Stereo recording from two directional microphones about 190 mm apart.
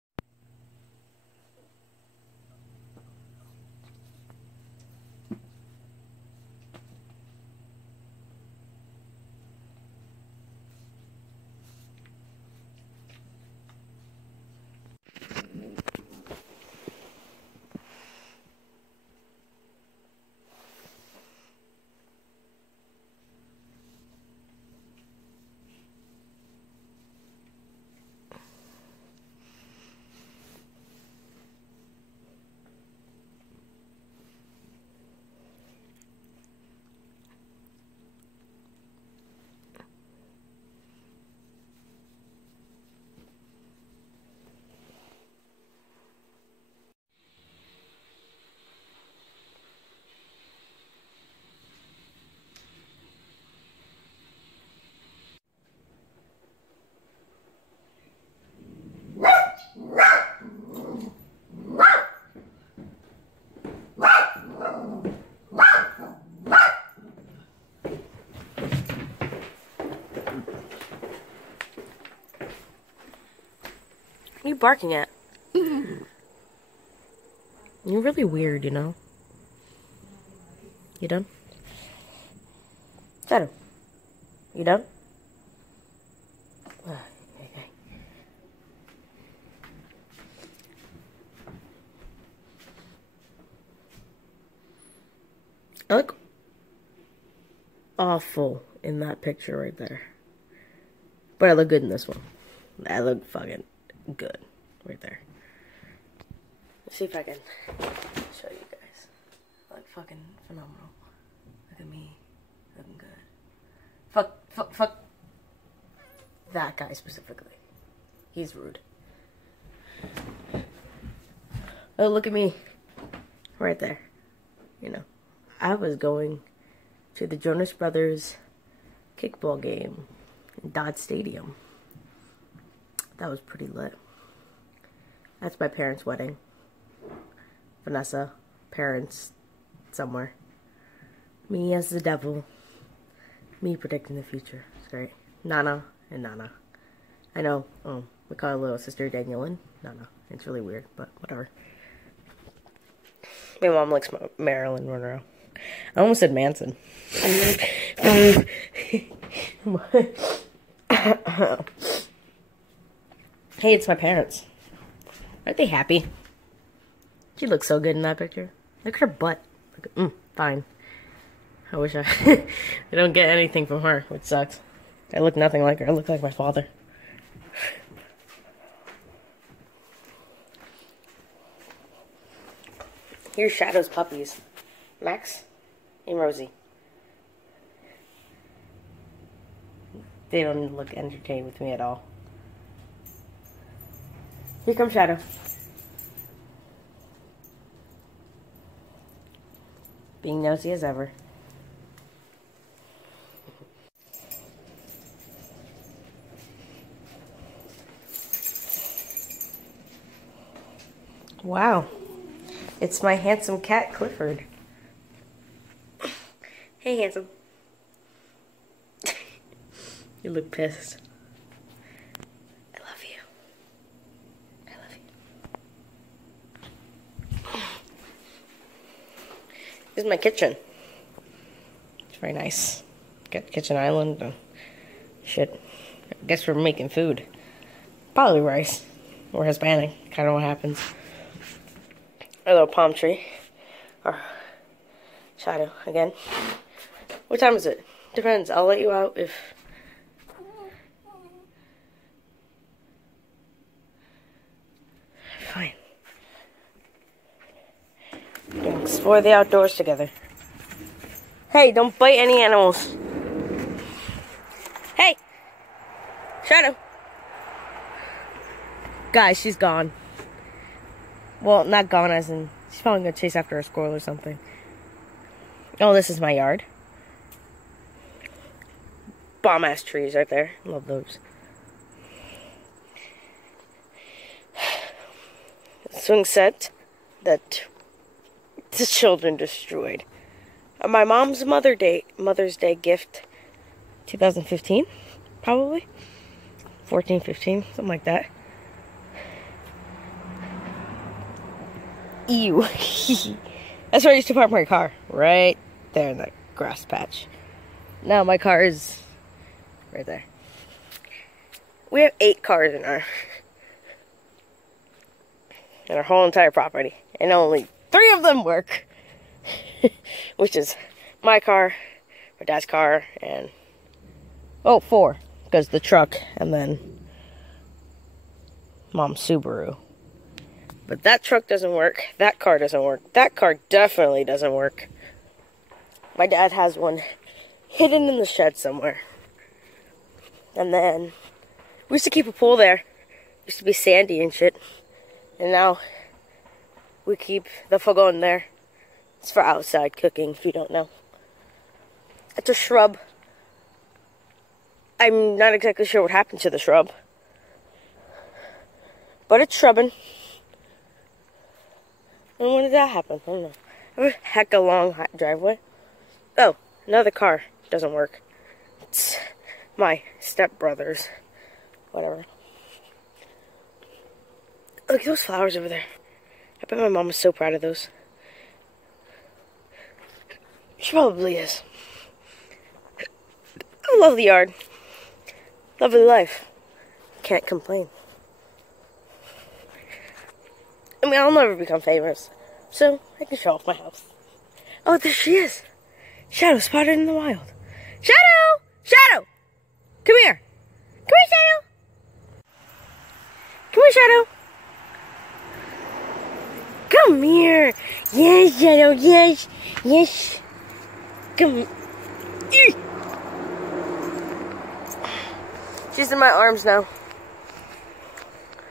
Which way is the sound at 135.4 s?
15° left (ahead or behind).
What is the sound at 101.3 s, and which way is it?
Speech, 15° left (ahead or behind).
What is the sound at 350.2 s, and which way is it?
Speech, 30° left (ahead or behind).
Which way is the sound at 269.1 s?
20° left (ahead or behind).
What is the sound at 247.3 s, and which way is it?
Speech, centre (ahead or behind).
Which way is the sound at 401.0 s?
10° left (ahead or behind).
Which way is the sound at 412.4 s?
50° left (ahead or behind).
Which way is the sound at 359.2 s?
15° left (ahead or behind).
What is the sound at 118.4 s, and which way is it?
Speech, 15° left (ahead or behind).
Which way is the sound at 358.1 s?
15° left (ahead or behind).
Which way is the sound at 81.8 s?
15° left (ahead or behind).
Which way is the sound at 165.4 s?
30° left (ahead or behind).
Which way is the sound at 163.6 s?
25° left (ahead or behind).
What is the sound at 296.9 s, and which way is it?
Speech, centre (ahead or behind).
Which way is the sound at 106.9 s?
25° left (ahead or behind).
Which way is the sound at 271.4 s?
15° left (ahead or behind).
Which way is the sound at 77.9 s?
20° left (ahead or behind).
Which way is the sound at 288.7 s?
Centre (ahead or behind).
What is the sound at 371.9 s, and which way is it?
Speech, 25° left (ahead or behind).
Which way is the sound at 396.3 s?
5° left (ahead or behind).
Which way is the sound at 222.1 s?
25° left (ahead or behind).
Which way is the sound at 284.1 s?
5° left (ahead or behind).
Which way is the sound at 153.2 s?
5° left (ahead or behind).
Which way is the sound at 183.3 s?
10° left (ahead or behind).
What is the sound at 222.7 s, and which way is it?
Whispering, centre (ahead or behind).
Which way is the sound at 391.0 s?
5° left (ahead or behind).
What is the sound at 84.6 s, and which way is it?
Speech, 10° left (ahead or behind).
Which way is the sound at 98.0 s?
15° left (ahead or behind).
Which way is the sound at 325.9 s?
20° left (ahead or behind).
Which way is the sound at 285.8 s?
Centre (ahead or behind).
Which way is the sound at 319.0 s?
20° left (ahead or behind).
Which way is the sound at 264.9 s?
10° left (ahead or behind).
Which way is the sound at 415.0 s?
Centre (ahead or behind).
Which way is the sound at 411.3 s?
40° left (ahead or behind).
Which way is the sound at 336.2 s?
15° left (ahead or behind).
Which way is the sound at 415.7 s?
15° left (ahead or behind).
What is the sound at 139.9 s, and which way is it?
Speech, 15° left (ahead or behind).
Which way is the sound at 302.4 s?
10° left (ahead or behind).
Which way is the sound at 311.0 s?
10° left (ahead or behind).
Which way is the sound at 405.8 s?
45° right (ahead or behind).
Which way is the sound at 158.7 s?
5° right (ahead or behind).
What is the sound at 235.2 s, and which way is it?
Speech, 10° left (ahead or behind).